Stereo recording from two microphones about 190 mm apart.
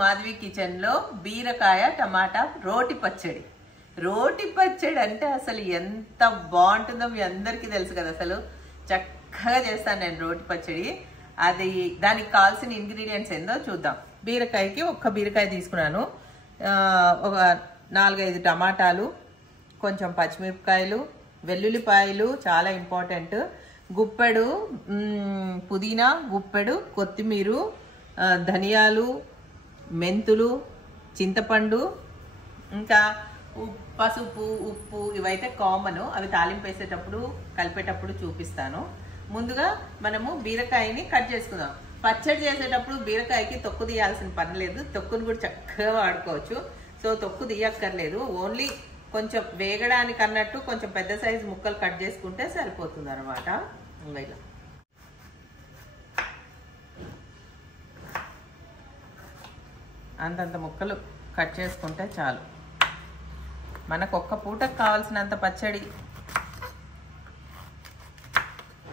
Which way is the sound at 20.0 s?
5° right (ahead or behind).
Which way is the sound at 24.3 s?
15° right (ahead or behind).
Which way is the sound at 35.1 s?
10° right (ahead or behind).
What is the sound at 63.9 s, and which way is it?
A woman's voice, 5° right (ahead or behind).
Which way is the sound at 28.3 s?
10° right (ahead or behind).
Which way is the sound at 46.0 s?
10° right (ahead or behind).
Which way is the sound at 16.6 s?
15° right (ahead or behind).